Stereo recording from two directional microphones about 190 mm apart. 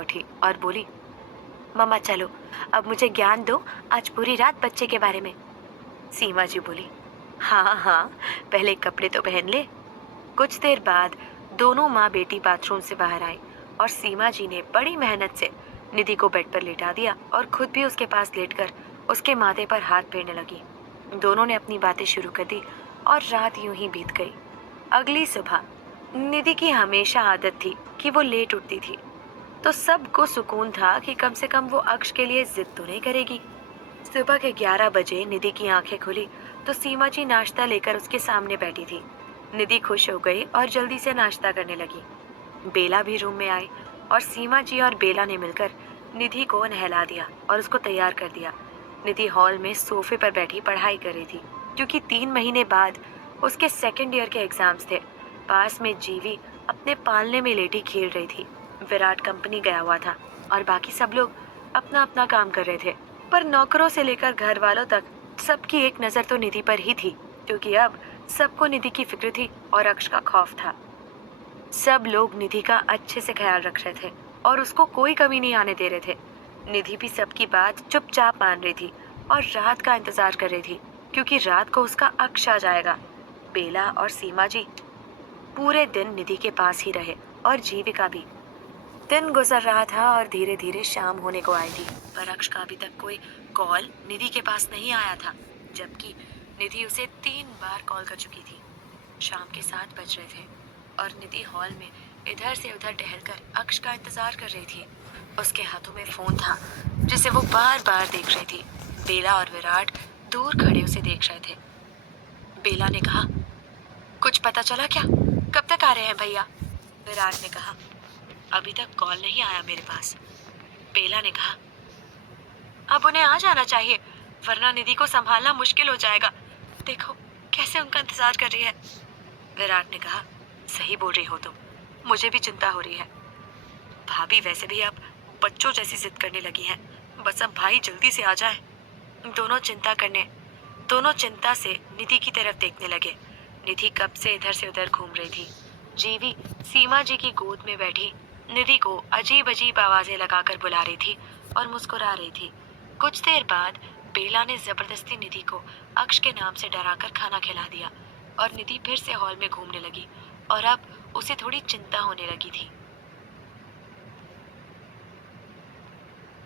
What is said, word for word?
उठी और बोली, मम्मा चलो अब मुझे ज्ञान दो आज पूरी रात बच्चे के बारे में। सीमा जी बोली, हाँ हाँ पहले कपड़े तो पहन ले। कुछ देर बाद दोनों माँ बेटी बाथरूम से बाहर आई और सीमा जी ने बड़ी मेहनत से निधि को बेड पर लेटा दिया और खुद भी उसके पास लेटकर उसके माथे पर हाथ फेरने लगी। दोनों ने अपनी बातें शुरू कर दी और रात यूं ही बीत गई। अगली सुबह निधि की हमेशा आदत थी कि वो लेट उठती थी, तो सबको सुकून था कि कम से कम वो अक्ष के लिए जिद तो नहीं करेगी। सुबह के ग्यारह बजे निधि की आंखें खुली तो सीमा जी नाश्ता लेकर उसके सामने बैठी थी। निधि खुश हो गई और जल्दी से नाश्ता करने लगी। बेला भी रूम में आई और सीमा जी और बेला ने मिलकर निधि को नहला दिया और उसको तैयार कर दिया। निधि हॉल में सोफे पर बैठी पढ़ाई कर रही थी, क्योंकि तीन महीने बाद उसके सेकेंड ईयर के एग्जाम्स थे। पास में जीवी अपने पालने में लेटी खेल रही थी। विराट कंपनी गया हुआ था और बाकी सब लोग अपना अपना काम कर रहे थे, पर नौकरों से लेकर घर वालों तक सबकी एक नज़र तो निधि पर ही थी, क्योंकि अब सबको निधि की फिक्र थी और अक्ष का खौफ था। सब लोग निधि का अच्छे से ख्याल रख रहे थे और उसको कोई कमी नहीं आने दे रहे थे। निधि भी सबकी बात चुपचाप मान रही थी और रात का इंतजार कर रही थी, क्योंकि रात को उसका अक्ष आ जाएगा। बेला और सीमा जी पूरे दिन निधि के पास ही रहे और जीविका भी। दिन गुजर रहा था और धीरे धीरे शाम होने को आई थी, पर अक्ष का अभी तक कोई कॉल निधि के पास नहीं आया था, जबकि निधि उसे तीन बार कॉल कर चुकी थी। शाम के सात बज रहे थे और निधि हॉल में इधर से उधर टहलकर अक्ष का इंतजार कर रही थी। उसके हाथों में फोन था जिसे वो बार बार देख रही थी। बेला और विराट दूर खड़े उसे देख रहे थे। बेला ने कहा, कुछ पता चला क्या? कब तक आ रहे हैं भैया? विराट ने कहा, अभी तक कॉल नहीं आया मेरे पास। बेला ने कहा, अब उन्हें आ जाना चाहिए, वरना निधि को संभालना मुश्किल हो जाएगा। देखो कैसे उनका इंतजार कर रही है। विराट ने कहा, सही बोल रही हो तुम, मुझे भी चिंता हो रही है। भाभी वैसे भी अब बच्चों जैसी जिद करने लगी हैं, बस अब भाई जल्दी से आ जाए। दोनों चिंता करने दोनों चिंता से निधि की तरफ देखने लगे। निधि कब से इधर से उधर घूम रही थी। जीवी सीमा जी की गोद में बैठी निधि को अजीब अजीब आवाजें लगाकर बुला रही थी और मुस्कुरा रही थी। कुछ देर बाद बेला ने जबरदस्ती निधि को अक्ष के नाम से डराकर खाना खिला दिया और निधि फिर से हॉल में घूमने लगी और अब उसे थोड़ी चिंता होने लगी थी।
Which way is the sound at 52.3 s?
50° right (ahead or behind).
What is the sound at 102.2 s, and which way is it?
A man's voice, 50° right (ahead or behind).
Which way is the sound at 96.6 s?
50° right (ahead or behind).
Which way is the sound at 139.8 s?
45° right (ahead or behind).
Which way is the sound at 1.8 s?
45° right (ahead or behind).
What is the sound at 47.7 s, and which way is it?
A woman's voice, 50° right (ahead or behind).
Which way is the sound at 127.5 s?
40° right (ahead or behind).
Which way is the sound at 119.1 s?
45° right (ahead or behind).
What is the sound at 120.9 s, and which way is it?
Speech, 40° right (ahead or behind).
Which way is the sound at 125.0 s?
40° right (ahead or behind).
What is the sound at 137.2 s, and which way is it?
Speech, 45° right (ahead or behind).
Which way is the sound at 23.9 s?
55° right (ahead or behind).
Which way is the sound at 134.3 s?
45° right (ahead or behind).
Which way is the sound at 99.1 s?
50° right (ahead or behind).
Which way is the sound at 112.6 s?
55° right (ahead or behind).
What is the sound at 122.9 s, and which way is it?
Speech, 35° right (ahead or behind).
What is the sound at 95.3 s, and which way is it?
Speech, 55° right (ahead or behind).